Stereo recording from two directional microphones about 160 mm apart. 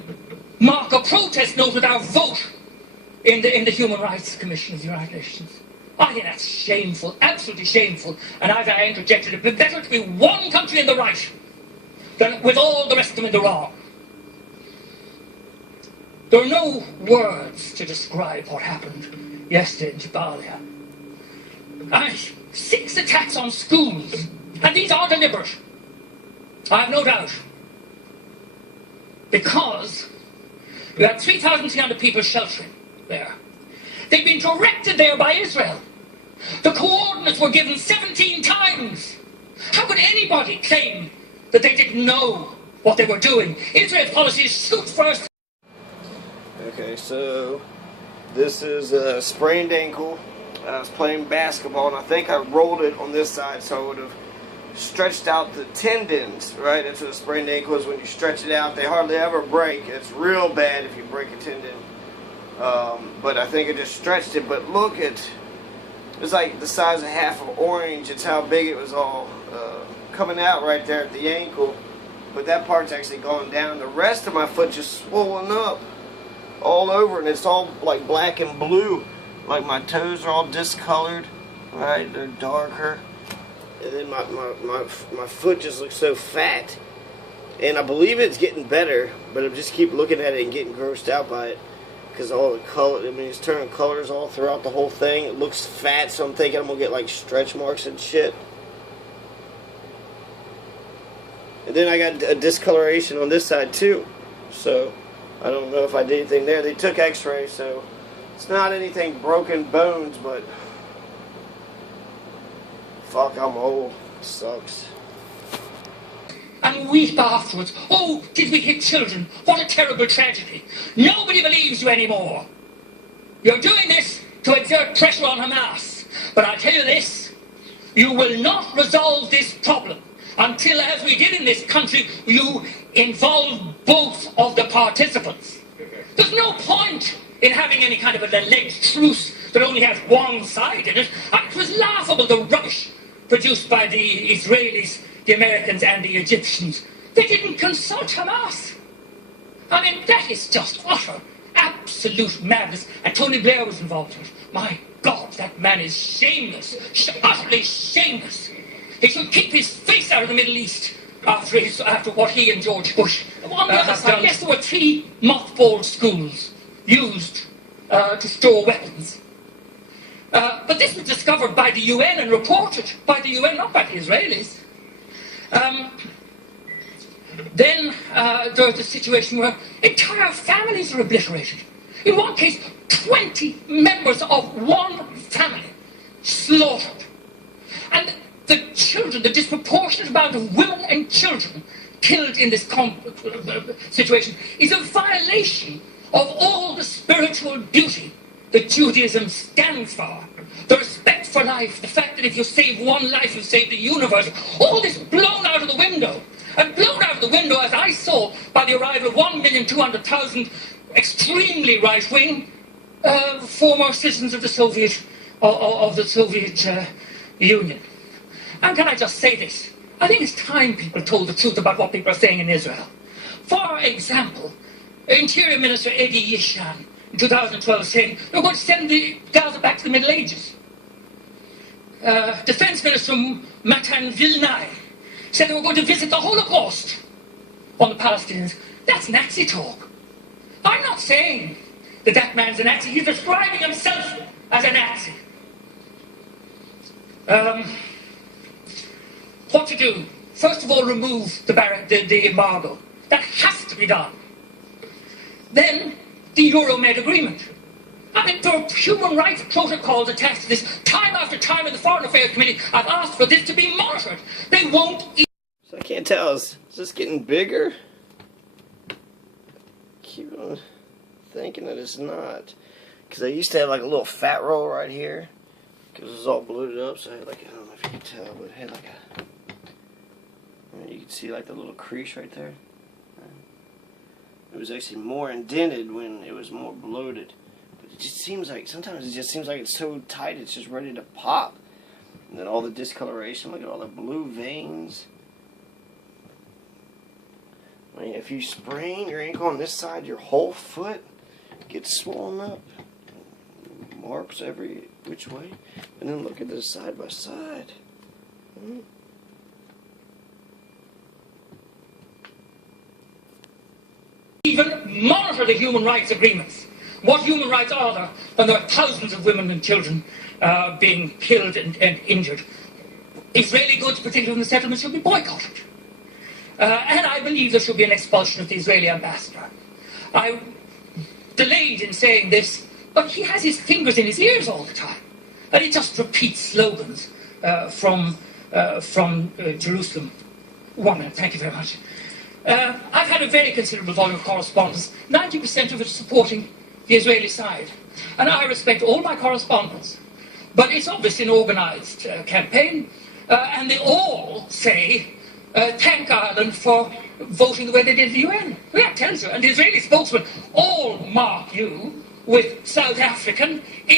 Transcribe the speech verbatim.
mark a protest note with our vote in the, in the Human Rights Commission of the United Nations. I think that's shameful, absolutely shameful. And as I interjected, it would be better to be one country in the right than with all the rest of them in the wrong. There are no words to describe what happened yesterday in Jabalia. And six attacks on schools, and these are deliberate, I have no doubt, because you had three thousand three hundred people sheltering there. They'd been directed there by Israel. The coordinates were given seventeen times. How could anybody claim that they didn't know what they were doing? Israel's policy is shoot first. Okay, so this is a sprained ankle. I was playing basketball, and I think I rolled it on this side, so I would have stretched out the tendons, right? That's what a sprained ankle is. When you stretch it out, they hardly ever break. It's real bad if you break a tendon. Um, but I think I just stretched it. But look at, it's like the size of half of orange. It's how big it was all uh, coming out right there at the ankle. But that part's actually gone down. The rest of my foot just swollen up all over, and it's all like black and blue. Like my toes are all discolored, right? They're darker. And then my, my, my, my foot just looks so fat. And I believe it's getting better, but I just keep looking at it and getting grossed out by it. Because all the color, I mean, it's turning colors all throughout the whole thing. It looks fat, so I'm thinking I'm going to get like stretch marks and shit. And then I got a discoloration on this side too. So I don't know if I did anything there. They took x-rays, so it's not anything broken bones, but fuck, I'm old. It sucks. And weep afterwards. Oh, did we hit children? What a terrible tragedy. Nobody believes you anymore. You're doing this to exert pressure on Hamas. But I'll tell you this, you will not resolve this problem until, as we did in this country, you involve both of the participants. There's no point in having any kind of an alleged truce that only has one side in it. And it was laughable, the rubbish produced by the Israelis, the Americans and the Egyptians. They didn't consult Hamas. I mean, that is just utter, absolute madness. And Tony Blair was involved in it. My God, that man is shameless, sh utterly shameless. He should keep his face out of the Middle East after, his, after what he and George Bush on the uh, other side. Yes, there were three mothballed schools used uh, to store weapons. Uh, but this was discovered by the U N and reported by the U N, not by the Israelis. Um, then uh, there's a situation where entire families are obliterated. In one case, twenty members of one family slaughtered. And the children, the disproportionate amount of women and children killed in this com situation is a violation of all the spiritual duty that Judaism stands for. The respect for life, the fact that if you save one life, you save the universe. All this blown out of the window. And blown out of the window, as I saw, by the arrival of one million two hundred thousand extremely right-wing uh, former citizens of the Soviet, of, of the Soviet uh, Union. And can I just say this? I think it's time people told the truth about what people are saying in Israel. For example, Interior Minister Eddie Yishan in two thousand twelve saying, we're going to send the Gaza back to the Middle Ages. Uh, Defense Minister Matan Vilnai said they were going to visit the Holocaust on the Palestinians. That's Nazi talk. I'm not saying that that man's a Nazi. He's describing himself as a Nazi. Um, what to do? First of all, remove the, the, the embargo. That has to be done. Then, the Euromed agreement. I mean, there are human rights protocols attached to this. Time after time in the Foreign Affairs Committee, I've asked for this to be monitored. They won't eat. So I can't tell. Is this getting bigger? Keep on thinking that it's not. Because I used to have like a little fat roll right here. Because it was all bloated up. So I had like, I don't know if you can tell, but it had like a... I mean, you can see like the little crease right there. It was actually more indented when it was more bloated. But it just seems like, sometimes it just seems like it's so tight it's just ready to pop. And then all the discoloration, look at all the blue veins. I mean, if you sprain your ankle on this side, your whole foot gets swollen up. Marks every which way. And then look at this side by side. Hmm. Even monitor the human rights agreements. What human rights are there when there are thousands of women and children uh, being killed and, and injured? Israeli goods, particularly in the settlements, should be boycotted. Uh, and I believe there should be an expulsion of the Israeli ambassador. I delayed in saying this, but he has his fingers in his ears all the time. And he just repeats slogans uh, from, uh, from uh, Jerusalem. One minute, thank you very much. Uh, I've had a very considerable volume of correspondence, ninety percent of it supporting the Israeli side. And I respect all my correspondence. But it's obviously an organized uh, campaign, uh, and they all say, uh, thank Ireland for voting the way they did at the U N. Well, that tells you. And the Israeli spokesman all mark you with South African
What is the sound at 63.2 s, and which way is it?
A man's voice, 20° right (ahead or behind).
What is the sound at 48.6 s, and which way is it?
Speech, 15° right (ahead or behind).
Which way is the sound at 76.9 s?
20° right (ahead or behind).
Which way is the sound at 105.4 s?
15° right (ahead or behind).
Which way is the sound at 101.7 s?
20° right (ahead or behind).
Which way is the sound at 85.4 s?
20° right (ahead or behind).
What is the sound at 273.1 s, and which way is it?
Speech, 10° right (ahead or behind).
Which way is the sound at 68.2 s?
20° right (ahead or behind).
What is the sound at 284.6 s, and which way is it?
Speech, 5° right (ahead or behind).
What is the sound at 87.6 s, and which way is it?
Speech, 15° right (ahead or behind).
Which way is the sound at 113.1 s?
20° right (ahead or behind).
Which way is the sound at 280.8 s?
5° right (ahead or behind).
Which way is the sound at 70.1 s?
20° right (ahead or behind).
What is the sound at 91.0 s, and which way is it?
Speech, 15° right (ahead or behind).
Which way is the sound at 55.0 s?
15° right (ahead or behind).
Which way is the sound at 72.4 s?
15° right (ahead or behind).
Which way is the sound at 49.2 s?
20° right (ahead or behind).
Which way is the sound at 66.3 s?
20° right (ahead or behind).